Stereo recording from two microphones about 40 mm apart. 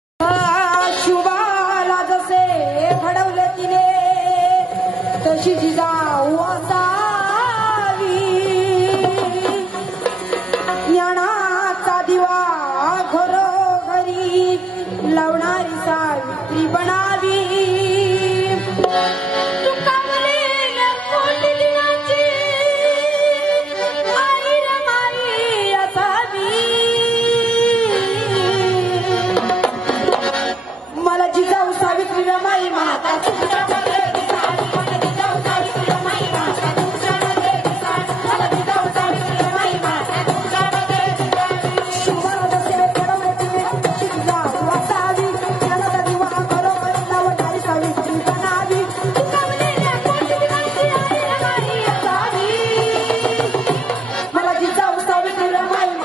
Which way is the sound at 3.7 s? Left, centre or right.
Left.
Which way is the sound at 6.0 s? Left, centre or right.
Left.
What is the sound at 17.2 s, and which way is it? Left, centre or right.
Music, left.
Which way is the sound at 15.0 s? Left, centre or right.
Left.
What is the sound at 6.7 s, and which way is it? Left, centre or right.
Music, centre.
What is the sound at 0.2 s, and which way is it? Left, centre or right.
Music, left.